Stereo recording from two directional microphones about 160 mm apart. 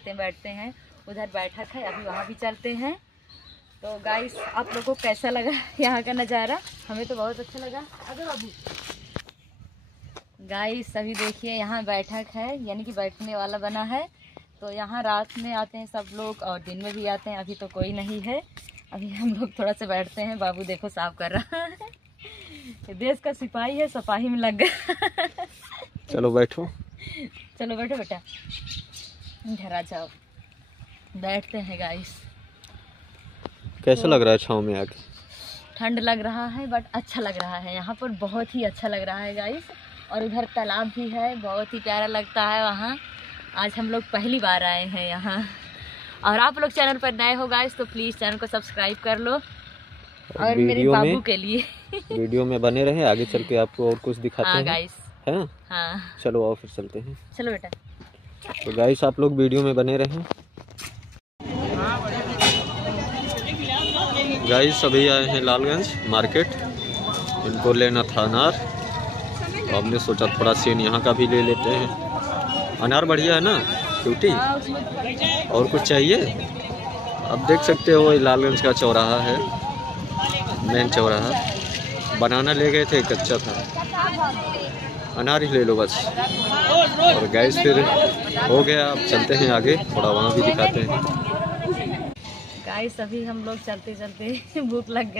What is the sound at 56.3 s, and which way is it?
Speech, 15° right (ahead or behind).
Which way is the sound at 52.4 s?
35° right (ahead or behind).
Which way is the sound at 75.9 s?
Centre (ahead or behind).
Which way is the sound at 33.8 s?
5° right (ahead or behind).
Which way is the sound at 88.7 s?
Centre (ahead or behind).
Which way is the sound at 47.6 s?
25° right (ahead or behind).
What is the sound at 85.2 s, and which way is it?
Speech, centre (ahead or behind).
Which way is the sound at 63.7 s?
45° right (ahead or behind).